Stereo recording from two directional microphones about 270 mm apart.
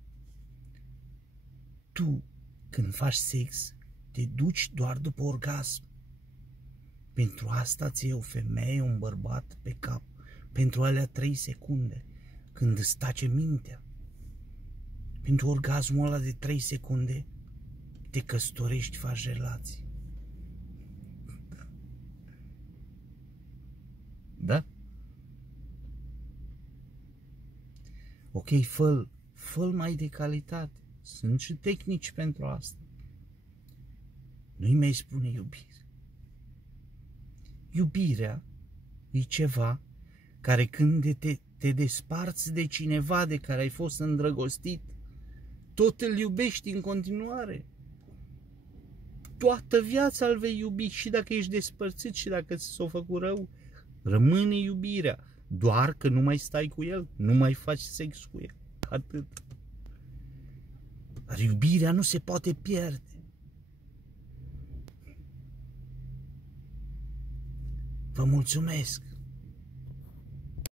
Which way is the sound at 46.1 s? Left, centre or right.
Centre.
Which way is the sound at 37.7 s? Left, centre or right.
Centre.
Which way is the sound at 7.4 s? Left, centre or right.
Centre.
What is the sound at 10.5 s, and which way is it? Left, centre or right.
Speech, centre.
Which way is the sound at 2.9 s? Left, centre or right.
Centre.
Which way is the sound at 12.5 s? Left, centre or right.
Centre.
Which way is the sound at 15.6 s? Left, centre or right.
Centre.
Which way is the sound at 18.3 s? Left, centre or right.
Centre.